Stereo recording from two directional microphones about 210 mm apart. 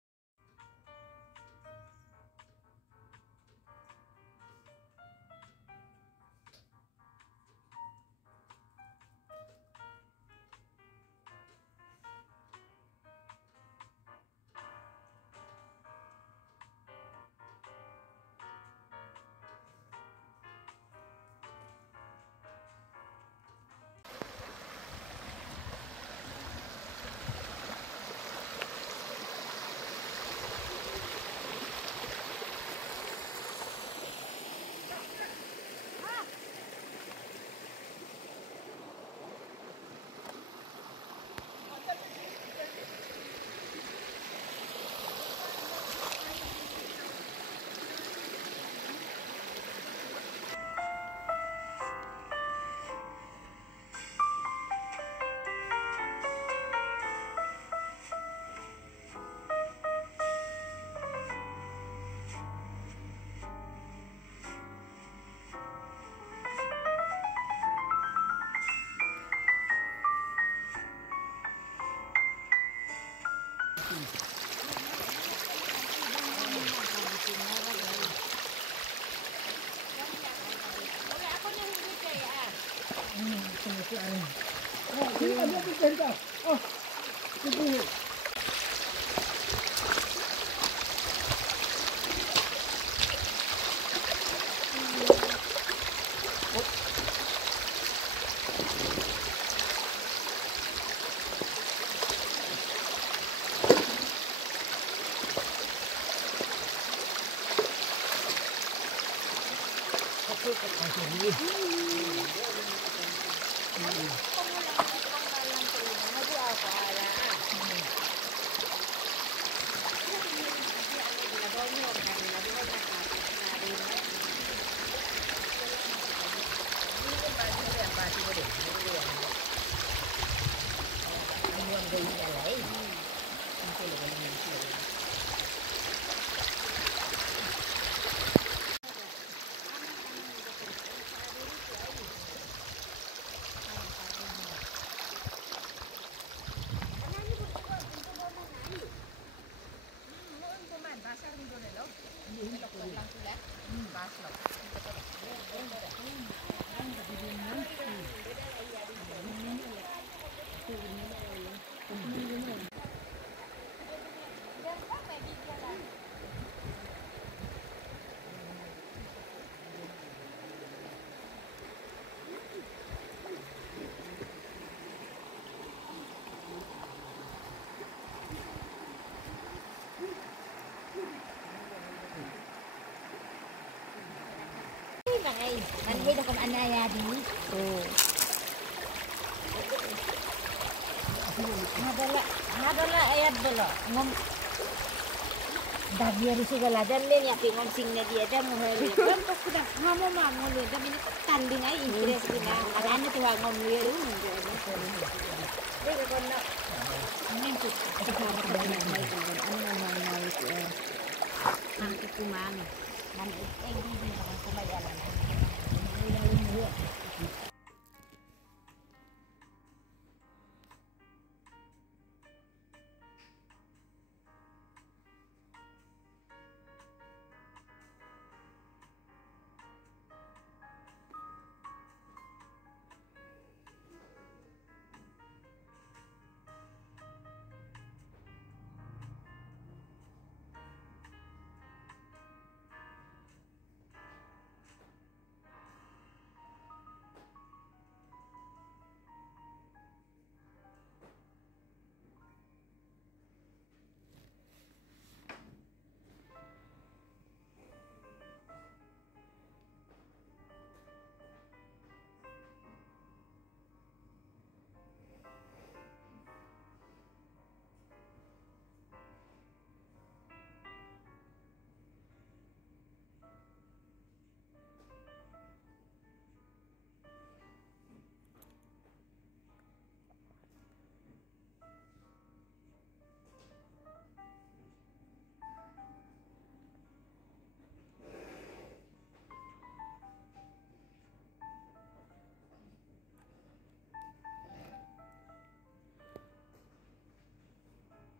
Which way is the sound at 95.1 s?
20° left (ahead or behind).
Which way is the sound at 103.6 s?
15° left (ahead or behind).